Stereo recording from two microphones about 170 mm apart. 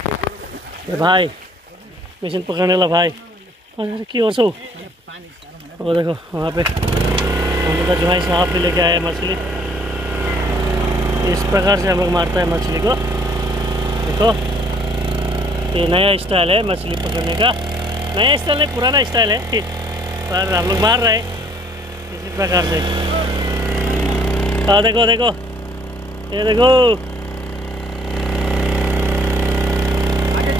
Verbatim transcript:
भाई मशीन पकड़ने वाला भाई की और सो वो देखो वहाँ पे हम लोग जो साहब भी लेके आए मछली। इस प्रकार से हम लोग मारता है मछली को। देखो ये नया स्टाइल है मछली पकड़ने का। नया स्टाइल है, पुराना स्टाइल है, पर हम लोग मार रहे हैं इसी प्रकार से। हाँ देखो देखो ये देखो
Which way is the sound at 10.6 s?
20° right (ahead or behind).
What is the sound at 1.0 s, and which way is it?
Speech, 30° right (ahead or behind).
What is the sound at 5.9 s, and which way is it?
Speech, 30° right (ahead or behind).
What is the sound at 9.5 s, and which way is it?
Vehicle, 5° right (ahead or behind).